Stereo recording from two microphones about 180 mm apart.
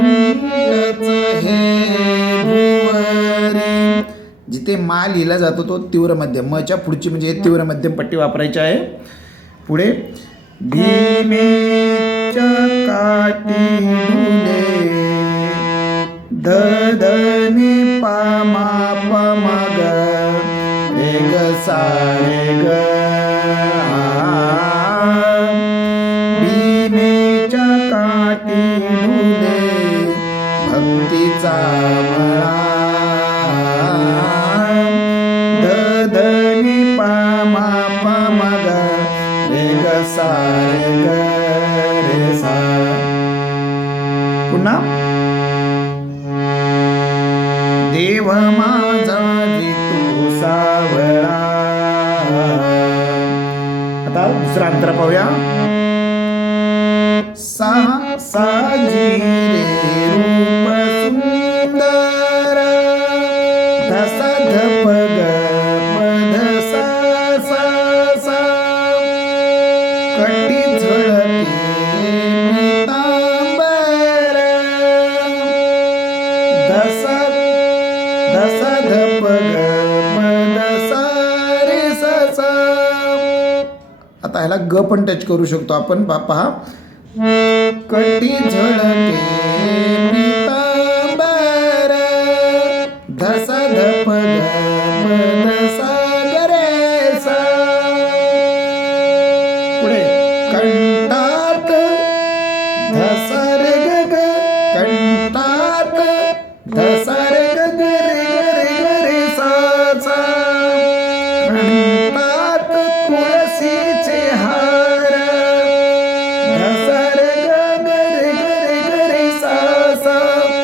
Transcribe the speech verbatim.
जिथे मा लिहिला जातो तो तीव्र मध्यम, मच्या पुढची म्हणजे तीव्र मध्यम पट्टी वापरायची आहे. पुढे भीमेच्या काठी डुले ध ध नि पा मा प म ग रे ग सा रे ग. भीमेच्या काठी डुले भक्तीचा मळा ध ध नि पा मा प म ग रे ग सा रे ग रे सा. पुन्हा देव माझा जितू सावळा. आता दुसरा अंतर पाहूया. सा साजी रे रूप सुंदर धसा धप ग पध सा सा सा कटी झळके पितांबर धसा धसा धप ग पद सा रे सा सा. आता ह्याला ग पण टच करू शकतो आपण. पहा कटी झळके पितांबर धसा धप ग पद सा ग रे सा. पुढे कंठात धसा रे ग ग कंठात धसा रे ग ग रे ग रे ग रे सा सा. कंठात तुळशीचे हार धसा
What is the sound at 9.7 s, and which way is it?
Music, 15° left (ahead or behind).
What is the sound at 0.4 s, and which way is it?
Music, 30° left (ahead or behind).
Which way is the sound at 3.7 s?
5° left (ahead or behind).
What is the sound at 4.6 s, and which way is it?
Speech, 25° left (ahead or behind).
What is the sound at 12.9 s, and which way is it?
Music, 15° left (ahead or behind).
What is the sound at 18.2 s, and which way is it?
Music, centre (ahead or behind).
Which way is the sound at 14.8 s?
15° left (ahead or behind).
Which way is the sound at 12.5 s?
Centre (ahead or behind).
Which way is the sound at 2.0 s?
10° left (ahead or behind).